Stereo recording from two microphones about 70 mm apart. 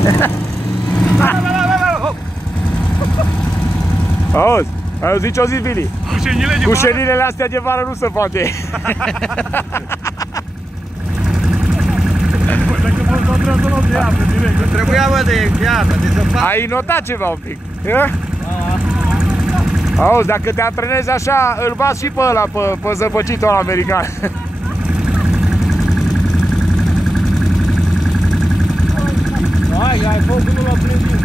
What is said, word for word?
Auzi, ai auzit ce-o zis Vili? Cușenile de Cușenilele astea de vară nu se poate. Trebuia, mă, de iarnă, de zăpadă. Ai notat ceva un pic. Auzi, dacă te antrenezi așa, îl bați și pe ăla, pe, pe zăpăcitul ăla american. Ai, ai focul nu l-a prins.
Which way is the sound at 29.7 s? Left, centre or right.
Left.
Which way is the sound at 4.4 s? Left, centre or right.
Left.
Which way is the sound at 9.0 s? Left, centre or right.
Centre.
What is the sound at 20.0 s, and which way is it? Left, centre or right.
Speech, left.